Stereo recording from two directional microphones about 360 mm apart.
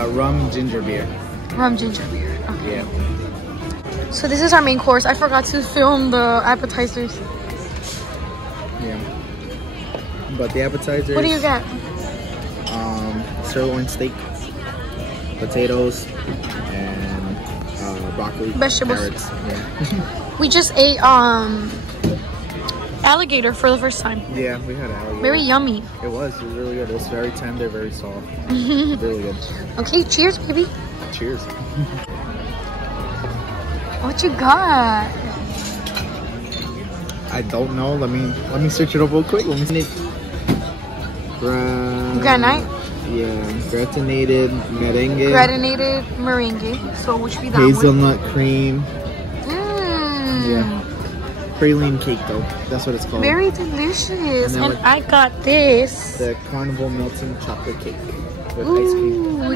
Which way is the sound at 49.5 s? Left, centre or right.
Centre.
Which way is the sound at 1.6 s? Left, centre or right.
Centre.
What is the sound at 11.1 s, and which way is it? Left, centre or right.
A woman's voice, centre.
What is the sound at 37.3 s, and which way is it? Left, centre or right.
A woman's voice, centre.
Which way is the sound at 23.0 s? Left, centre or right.
Centre.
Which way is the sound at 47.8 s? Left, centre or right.
Centre.